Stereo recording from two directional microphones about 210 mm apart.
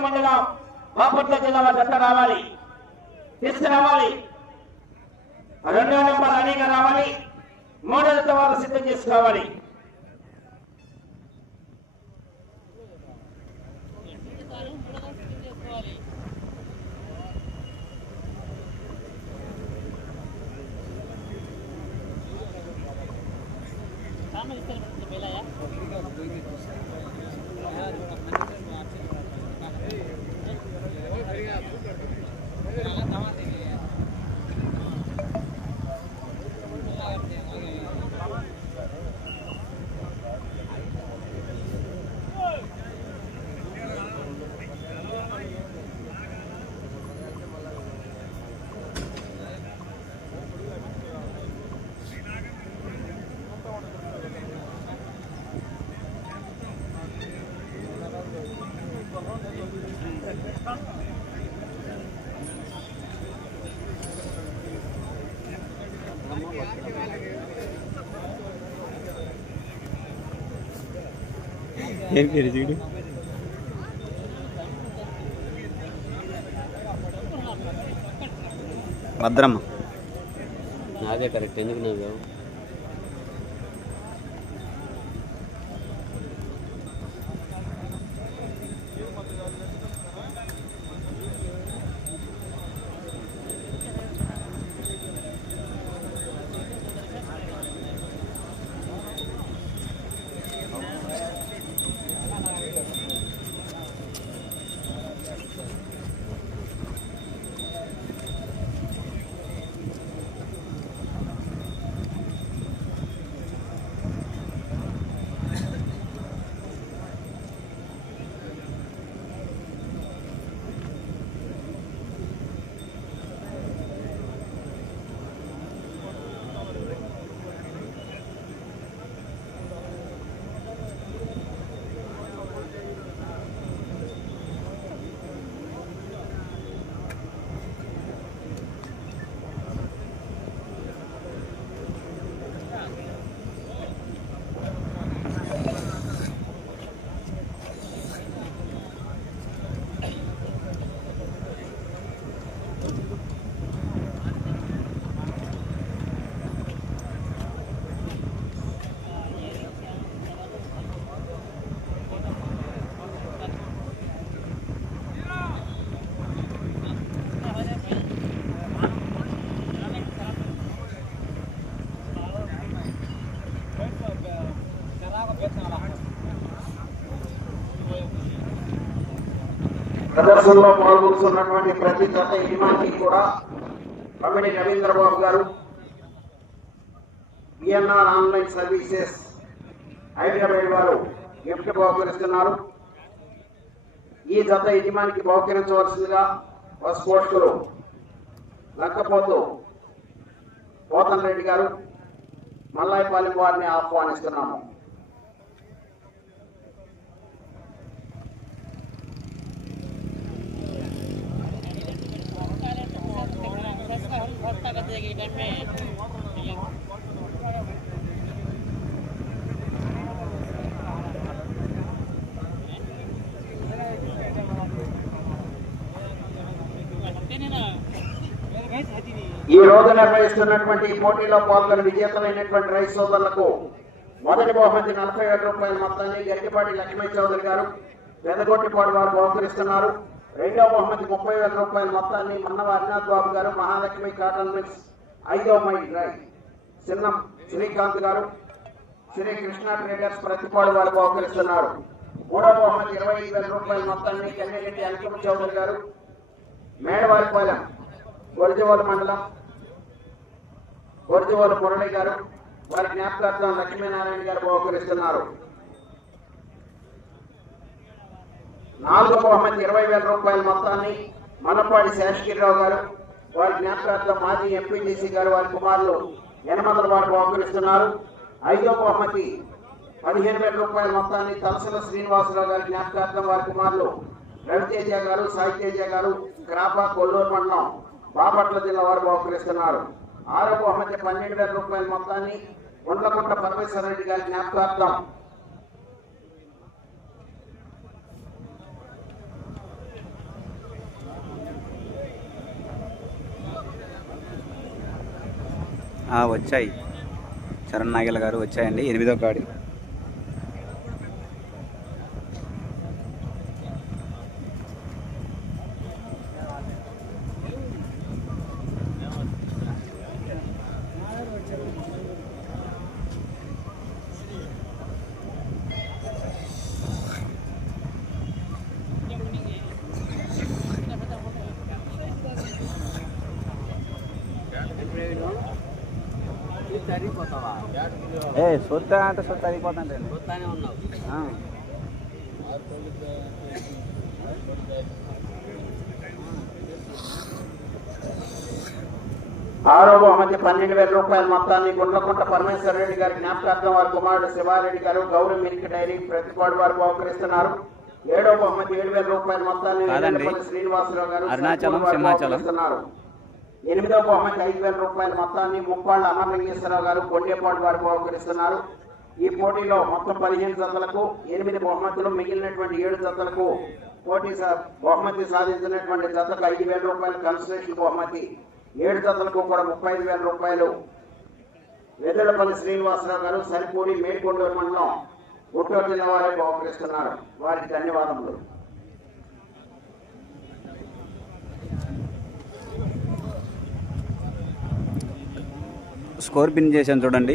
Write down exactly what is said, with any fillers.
మండలం బాపట్ల జిల్లా జత రావాలి, తీసుకురావాలి. రెండో నెంబర్ రెడీగా రావాలి, మూడో జత వారు సిద్ధం చేసుకోవాలి. ఏం పేరు చూడు భద్రమ్మ. నాదే కరెక్ట్, ఎందుకు నవ్వావు? ప్రదర్శనలో పాల్గొంటున్నటువంటి ప్రతి జత యజమానికి కూడా రమణి రవీంద్రబాబు గారు, విఎన్ఆర్ ఆన్లైన్ సర్వీసెస్ హైదరాబాద్ వారు గిఫ్ట్ బహుకరిస్తున్నారు. ఈ జత యజమానికి బహుకరించవలసిందిగా బస్ పోస్టులు లక్కపోతు పోతన్ రెడ్డి గారు, మల్లాయిపాలెం వారిని ఆహ్వానిస్తున్నాము. ఈ రోజు నిర్వహిస్తున్నటువంటి పోటీలో పాల్గొని విజేతమైనటువంటి రైతు సోదరులకు మొదటి బహుమతి నలభై వేల రూపాయల మొత్తాన్ని గట్టిపాటి లక్ష్మీ చౌదరి గారు పెదగొట్టిపాడు వారు బహుకరిస్తున్నారు. రెండవ బహుమతి ముప్పై వేల రూపాయల మొత్తాన్ని మన్నవ అరినాథ్ బాబు గారు మహాలక్ష్మి కాటన్ మిల్స్ ఐదో మైల్ డ్రైవ్ చిన్నం శ్రీకాంత్ గారు శ్రీ కృష్ణ ట్రేడర్స్ ప్రతిపాడు వారు బహుకరిస్తున్నారు. మూడవ బహుమతి ఇరవై ఐదు వేల రూపాయల మొత్తాన్ని చెన్నైరెడ్డి అంకుమ చౌదరి గారు మేడవారిపాలెం గొర్జవోలు మండలం గొర్జవోలు మురళి గారు వారి జ్ఞాపకార్థం లక్ష్మీనారాయణ గారు బహుకరిస్తున్నారు. నాలుగో బహుమతి ఇరవై వేల రూపాయల మొత్తాన్ని మనపాడి శేషగిరిరావు గారు వారి జ్ఞాపకార్థం మాజీ ఎంపీటీసీ గారు వారి కుమారులు యనమదల వారు బహుకరిస్తున్నారు. ఐదో బహుమతి పదిహేను వేల రూపాయల మొత్తాన్ని తలసల శ్రీనివాసరావు గారి జ్ఞాపకార్థం వారి కుమారులు రవితేజ గారు సాయితేజ గారు క్రాపా కొల్లూరు మండలం బాపట్ల జిల్లా వారు బహుకరిస్తున్నారు. ఆరో బహుమతి పన్నెండు వేల రూపాయల మొత్తాన్ని ఉండకుంట పరమేశ్వర రెడ్డి గారి జ్ఞాపకార్థం వచ్చాయి. చరణ్ నాగేల గారు వచ్చాయండి. ఎనిమిదో గాడి ఏ సొత్తా అంటే సొత్త అయిపోతుంటే ఉన్నావు. ఆరో బహుమతి పన్నెండు వేల రూపాయల మొత్తాన్ని గుండ్లకుంట పరమేశ్వర రెడ్డి గారి జ్ఞాపకార్థం వారి కుమారుడు శివారెడ్డి గారు గౌరవ మిల్క్ డైరీ ప్రతిపాడు వారు బహుకరిస్తున్నారు. ఏడో బహుమతి ఏడు వేల రూపాయల మొత్తాన్ని శ్రీనివాసరావు గారు ఇస్తున్నారు. ఎనిమిదో బహుమతి ఐదు వేల రూపాయల మొత్తాన్ని ముప్పాళ్ళ అమరలింగేశ్వరరావు గారు కొండేపాడు వారు బహుకరిస్తున్నారు. ఈ పోటీలో మొత్తం పదిహేను జతలకు ఎనిమిది బహుమతులు, మిగిలినటువంటి ఏడు జతలకు పోటీ బహుమతి సాధించినటువంటి జతకు ఐదు వేల రూపాయలు కన్సలేషన్ బహుమతి, ఏడు జతలకు కూడా ముప్పై ఐదు వేల రూపాయలు. వెల్లెలపల్లి శ్రీనివాసరావు గారు సరిపూడి మేల్కొండూరు మండలం గుంటూరు జిల్లా వారే బహుకరిస్తున్నారు. వారికి ధన్యవాదములు. స్కోర్ పిన్ చేశాను చూడండి.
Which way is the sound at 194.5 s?
10° right (ahead or behind).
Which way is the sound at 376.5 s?
10° right (ahead or behind).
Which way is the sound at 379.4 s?
10° right (ahead or behind).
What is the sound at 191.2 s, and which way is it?
A man's voice, 10° right (ahead or behind).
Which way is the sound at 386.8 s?
10° right (ahead or behind).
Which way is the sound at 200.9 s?
10° right (ahead or behind).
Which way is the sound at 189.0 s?
5° left (ahead or behind).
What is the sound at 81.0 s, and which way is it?
Speech, 25° left (ahead or behind).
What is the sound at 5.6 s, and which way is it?
A man's voice, centre (ahead or behind).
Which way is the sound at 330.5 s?
Centre (ahead or behind).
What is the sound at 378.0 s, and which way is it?
A man's voice, 10° right (ahead or behind).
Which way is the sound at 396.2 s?
Centre (ahead or behind).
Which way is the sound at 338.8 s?
5° right (ahead or behind).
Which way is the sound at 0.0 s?
Centre (ahead or behind).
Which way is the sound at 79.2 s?
Centre (ahead or behind).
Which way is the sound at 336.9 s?
15° left (ahead or behind).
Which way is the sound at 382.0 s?
10° right (ahead or behind).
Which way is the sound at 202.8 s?
10° right (ahead or behind).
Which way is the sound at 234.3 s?
10° right (ahead or behind).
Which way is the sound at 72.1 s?
50° left (ahead or behind).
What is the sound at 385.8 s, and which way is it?
A man's voice, 10° left (ahead or behind).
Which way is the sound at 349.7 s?
10° right (ahead or behind).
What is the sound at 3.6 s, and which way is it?
A man's voice, centre (ahead or behind).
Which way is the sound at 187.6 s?
10° right (ahead or behind).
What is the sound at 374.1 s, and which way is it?
A man's voice, 10° right (ahead or behind).